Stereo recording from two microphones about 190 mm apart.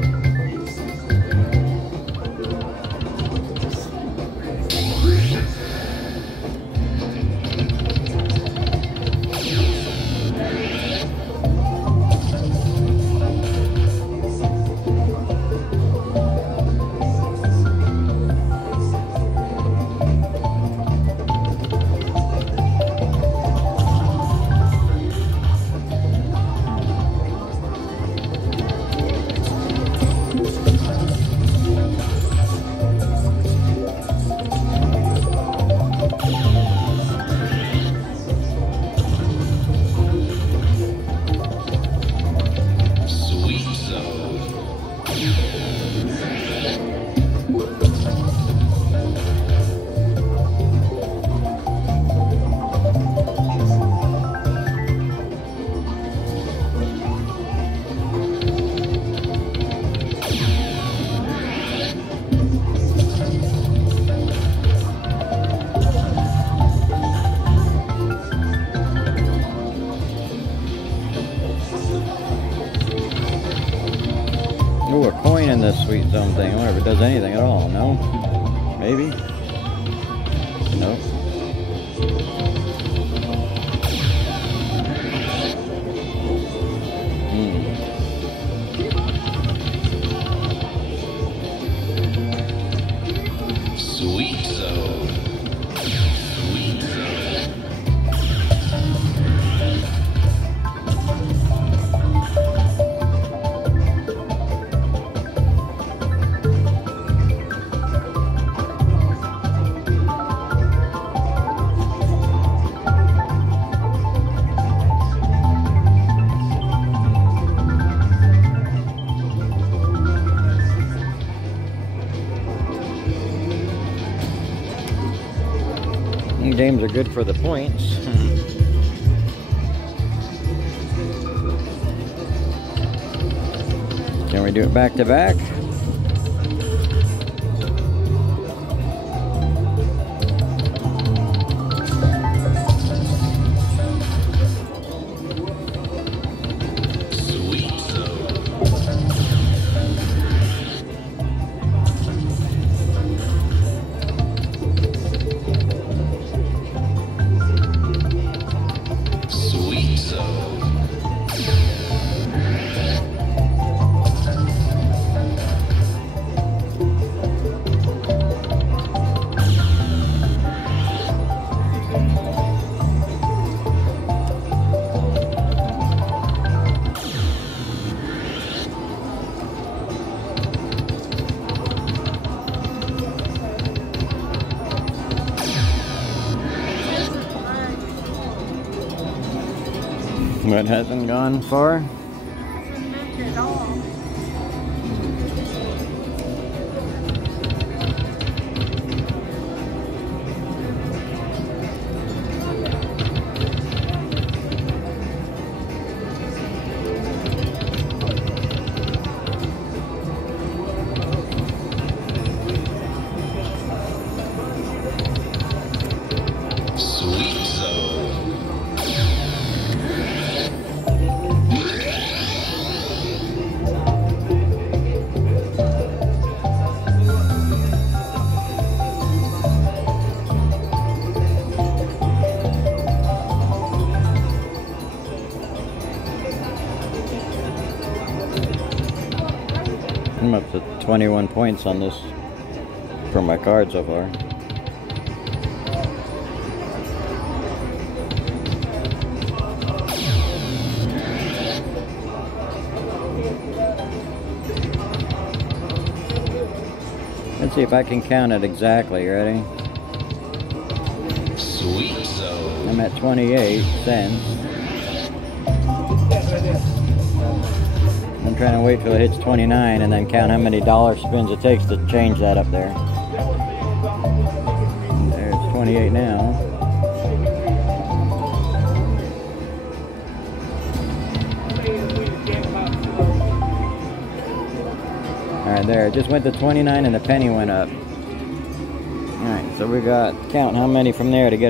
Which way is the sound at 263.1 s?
50° left (ahead or behind).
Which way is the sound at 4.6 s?
Centre (ahead or behind).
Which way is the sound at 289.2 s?
15° left (ahead or behind).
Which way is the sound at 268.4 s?
55° left (ahead or behind).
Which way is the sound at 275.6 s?
50° left (ahead or behind).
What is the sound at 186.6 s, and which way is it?
Music, centre (ahead or behind).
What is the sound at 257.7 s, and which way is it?
Speech, 60° left (ahead or behind).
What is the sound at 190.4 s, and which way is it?
Speech, 40° left (ahead or behind).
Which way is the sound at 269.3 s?
45° left (ahead or behind).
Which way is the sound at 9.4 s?
Centre (ahead or behind).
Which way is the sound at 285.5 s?
55° left (ahead or behind).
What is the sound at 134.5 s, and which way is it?
Speech, 60° left (ahead or behind).